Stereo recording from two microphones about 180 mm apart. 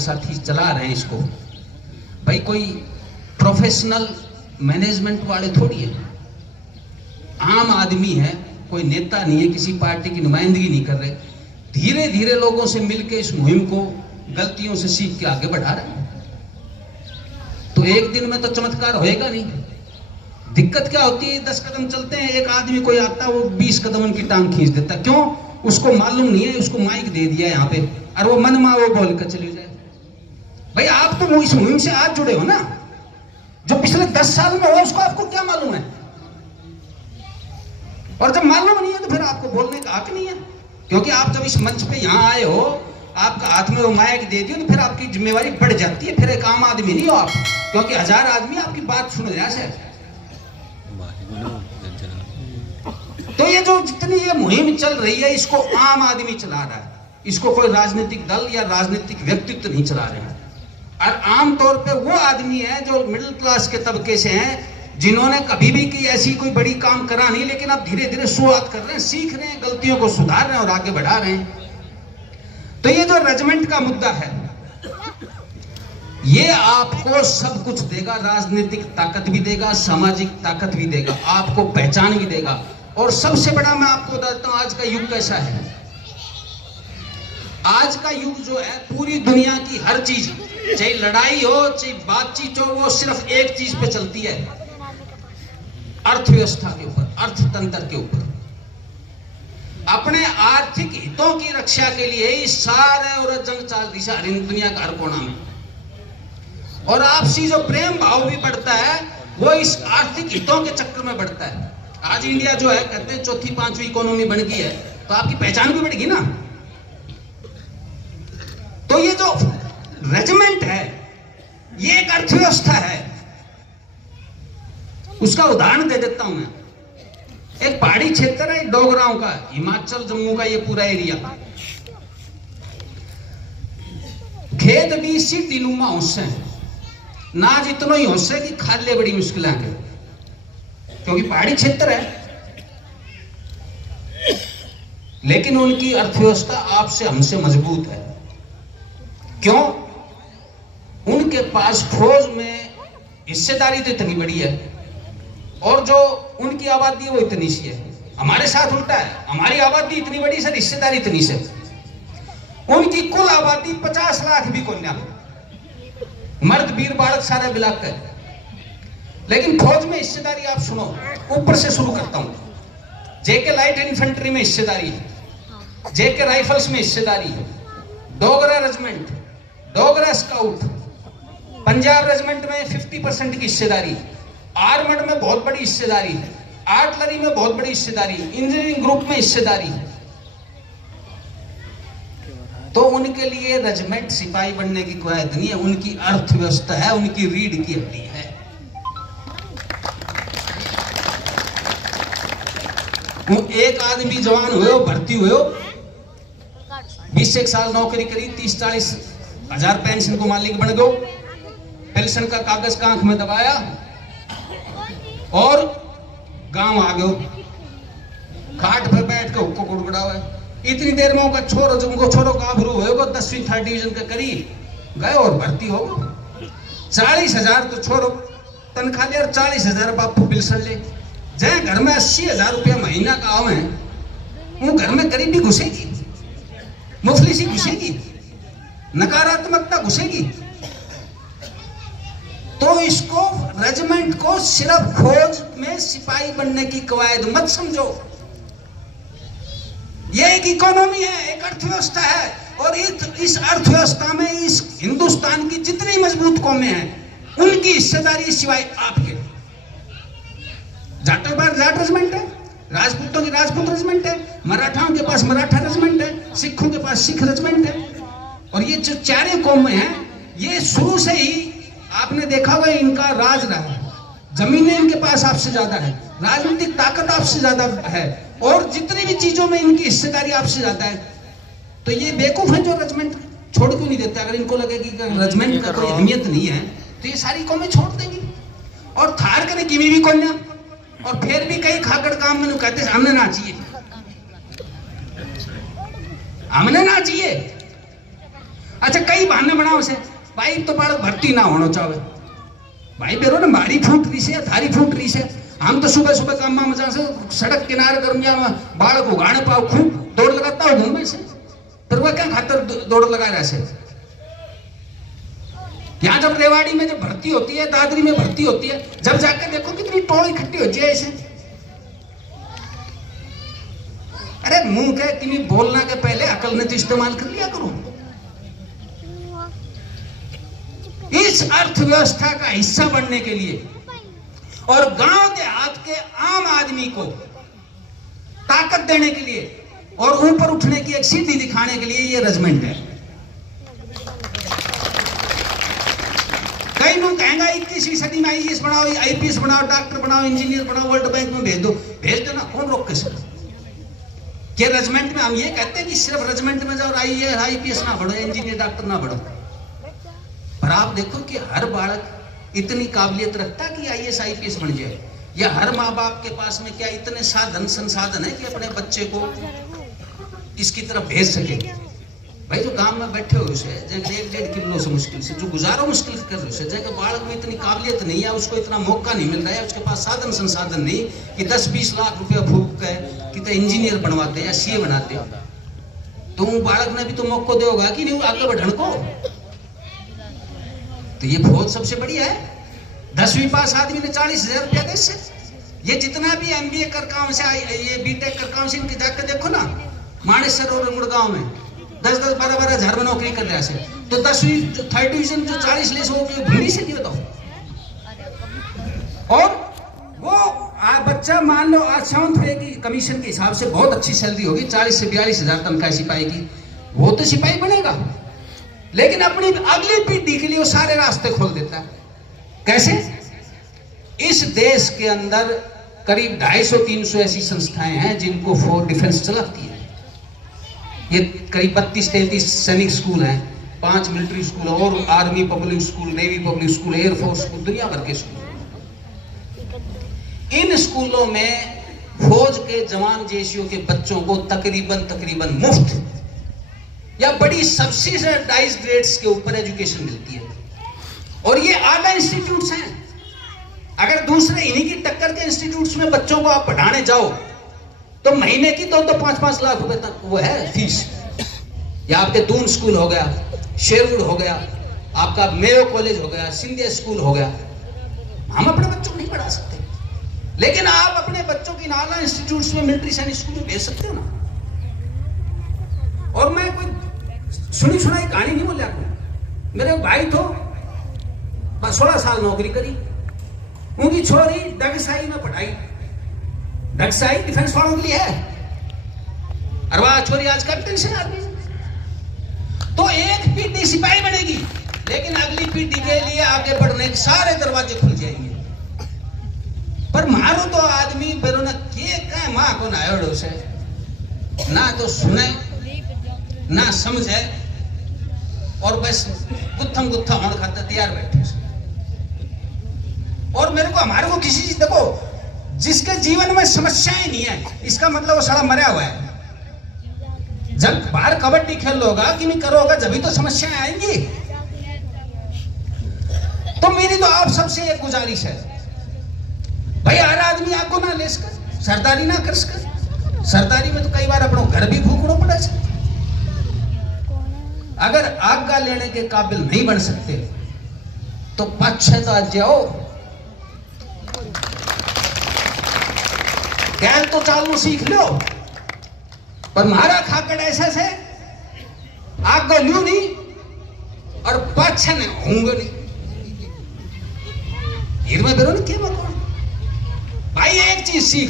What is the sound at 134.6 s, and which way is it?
A man's voice, 85° right.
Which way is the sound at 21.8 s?
80° right.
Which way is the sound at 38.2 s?
90° right.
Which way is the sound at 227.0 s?
80° right.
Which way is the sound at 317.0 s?
75° right (ahead or behind).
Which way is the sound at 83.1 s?
75° right (ahead or behind).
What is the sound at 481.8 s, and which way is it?
A woman's voice, 65° right (ahead or behind).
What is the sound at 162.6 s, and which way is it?
A woman's voice, 75° right (ahead or behind).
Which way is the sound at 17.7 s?
85° right.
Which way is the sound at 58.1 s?
85° right.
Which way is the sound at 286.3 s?
75° right (ahead or behind).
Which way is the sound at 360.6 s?
80° right.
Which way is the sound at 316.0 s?
80° right.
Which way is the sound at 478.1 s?
65° right (ahead or behind).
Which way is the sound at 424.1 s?
85° right.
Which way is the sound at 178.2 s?
80° right.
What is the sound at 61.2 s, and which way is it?
A man's voice, 80° right.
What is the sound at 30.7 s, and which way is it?
Speech, 85° right.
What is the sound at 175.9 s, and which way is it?
A man's voice, 75° right (ahead or behind).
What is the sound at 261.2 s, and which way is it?
A man's voice, 75° right (ahead or behind).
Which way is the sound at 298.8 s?
75° right (ahead or behind).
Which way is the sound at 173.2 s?
80° right.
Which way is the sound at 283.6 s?
75° right (ahead or behind).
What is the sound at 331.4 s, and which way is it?
A man's voice, 75° right (ahead or behind).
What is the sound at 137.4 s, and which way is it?
A man's voice, 90° right.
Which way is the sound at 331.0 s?
75° right (ahead or behind).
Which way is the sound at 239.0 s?
85° right.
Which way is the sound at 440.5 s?
80° right.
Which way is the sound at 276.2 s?
75° right (ahead or behind).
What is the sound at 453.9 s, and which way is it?
Speech, 80° right.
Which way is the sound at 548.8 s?
60° right (ahead or behind).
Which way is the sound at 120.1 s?
75° right (ahead or behind).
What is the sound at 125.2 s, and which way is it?
A woman's voice, 80° right.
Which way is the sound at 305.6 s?
75° right (ahead or behind).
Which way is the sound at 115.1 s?
80° right.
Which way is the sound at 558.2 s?
75° right (ahead or behind).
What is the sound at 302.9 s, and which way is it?
Speech, 75° right (ahead or behind).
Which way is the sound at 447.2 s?
85° right.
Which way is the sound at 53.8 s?
90° right.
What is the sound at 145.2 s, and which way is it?
A man's voice, 80° right.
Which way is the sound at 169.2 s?
80° right.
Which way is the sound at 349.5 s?
75° right (ahead or behind).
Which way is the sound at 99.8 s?
80° right.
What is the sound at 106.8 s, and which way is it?
A man's voice, 85° right.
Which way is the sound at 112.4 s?
80° right.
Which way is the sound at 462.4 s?
90° right.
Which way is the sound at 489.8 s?
90° right.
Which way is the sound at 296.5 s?
75° right (ahead or behind).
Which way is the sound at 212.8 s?
90° right.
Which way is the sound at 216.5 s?
80° right.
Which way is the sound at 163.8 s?
80° right.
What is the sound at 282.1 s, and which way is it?
Speech, 70° right (ahead or behind).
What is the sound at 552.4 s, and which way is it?
A man's voice, 75° right (ahead or behind).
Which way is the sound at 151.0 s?
80° right.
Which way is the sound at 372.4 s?
75° right (ahead or behind).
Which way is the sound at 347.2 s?
80° right.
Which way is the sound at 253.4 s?
75° right (ahead or behind).